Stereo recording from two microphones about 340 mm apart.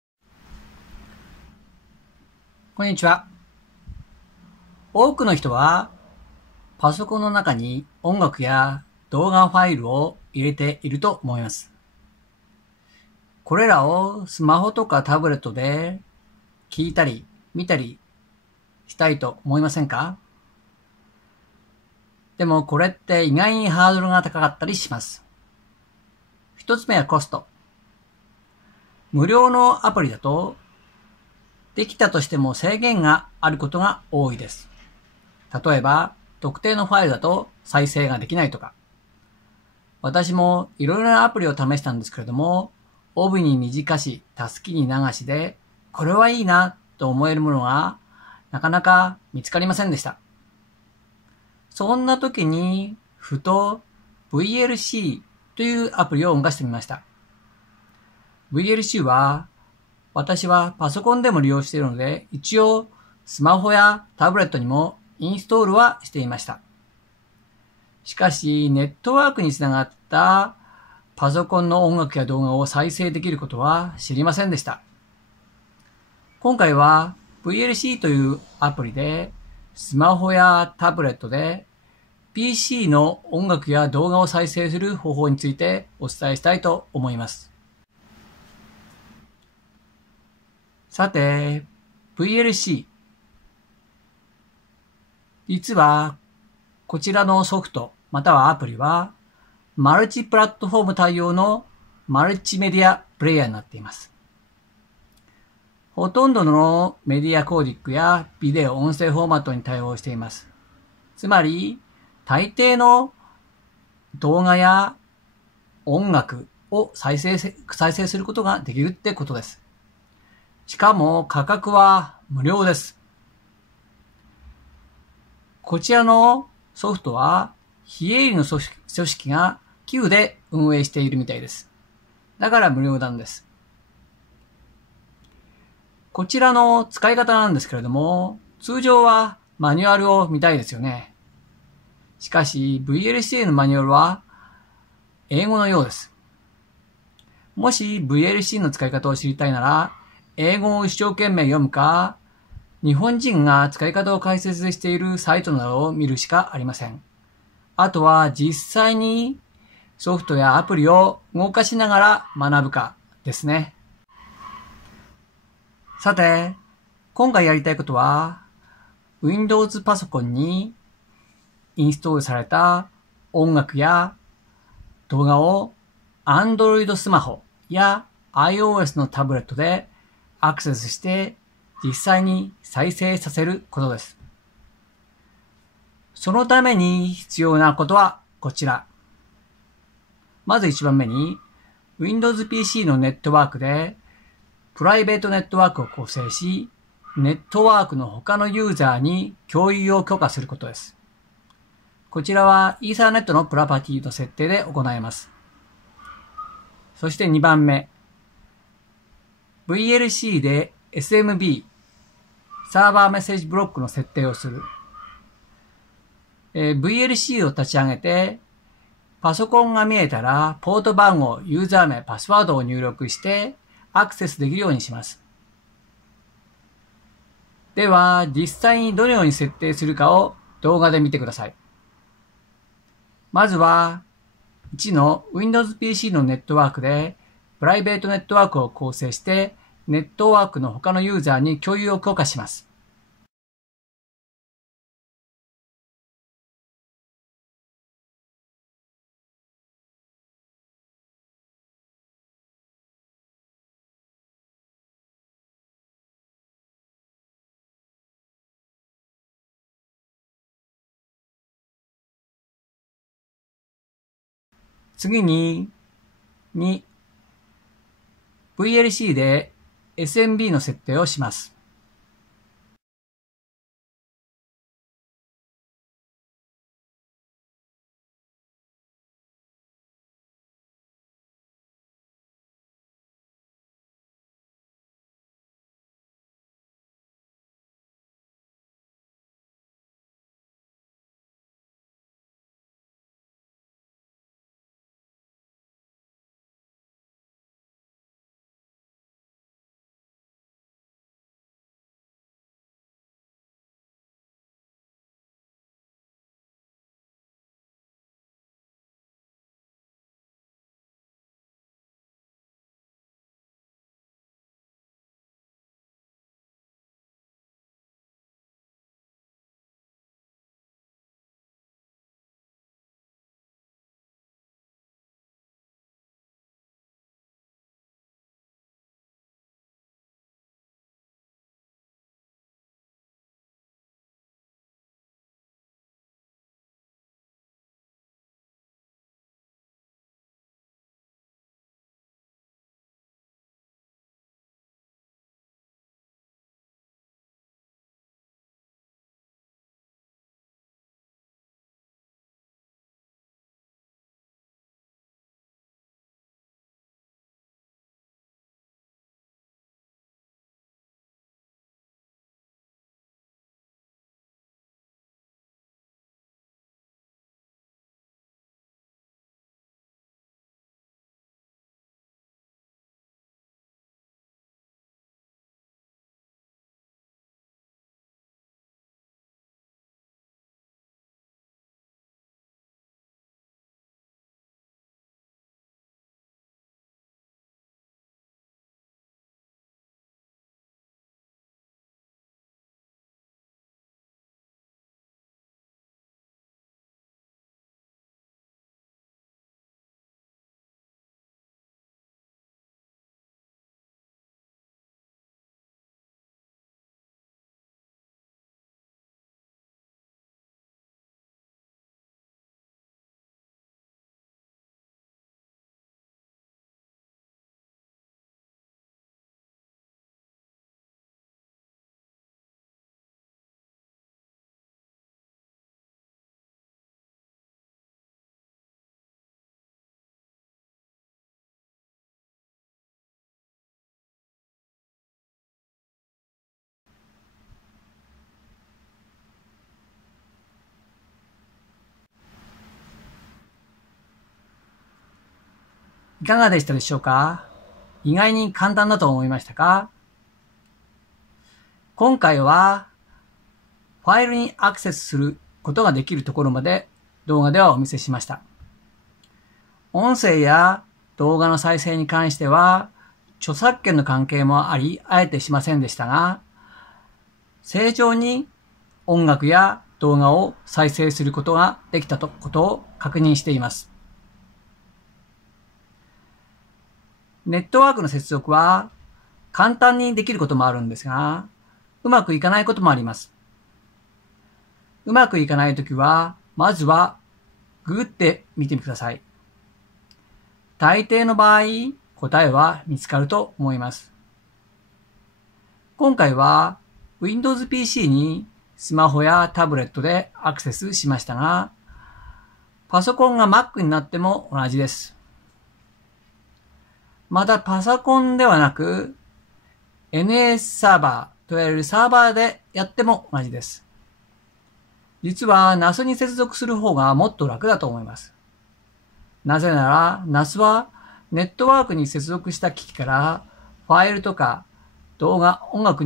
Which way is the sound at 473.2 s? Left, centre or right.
Centre.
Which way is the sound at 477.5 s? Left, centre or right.
Left.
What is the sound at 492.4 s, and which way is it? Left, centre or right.
Speech, centre.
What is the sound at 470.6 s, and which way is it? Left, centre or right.
Speech, centre.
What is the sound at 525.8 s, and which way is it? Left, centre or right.
Speech, centre.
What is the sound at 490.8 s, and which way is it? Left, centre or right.
Speech, centre.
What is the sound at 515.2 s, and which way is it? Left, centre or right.
Speech, centre.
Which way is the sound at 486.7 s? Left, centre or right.
Centre.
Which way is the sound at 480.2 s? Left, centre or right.
Left.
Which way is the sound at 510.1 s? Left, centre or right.
Centre.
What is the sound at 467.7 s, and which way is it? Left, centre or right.
Speech, centre.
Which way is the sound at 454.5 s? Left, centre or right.
Centre.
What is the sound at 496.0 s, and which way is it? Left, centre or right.
Speech, centre.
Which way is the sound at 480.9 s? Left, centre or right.
Centre.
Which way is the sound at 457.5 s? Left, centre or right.
Centre.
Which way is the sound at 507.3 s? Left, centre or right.
Centre.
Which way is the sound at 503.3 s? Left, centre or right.
Centre.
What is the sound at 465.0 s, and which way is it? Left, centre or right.
Speech, centre.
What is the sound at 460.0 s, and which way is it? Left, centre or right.
Speech, centre.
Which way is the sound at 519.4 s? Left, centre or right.
Centre.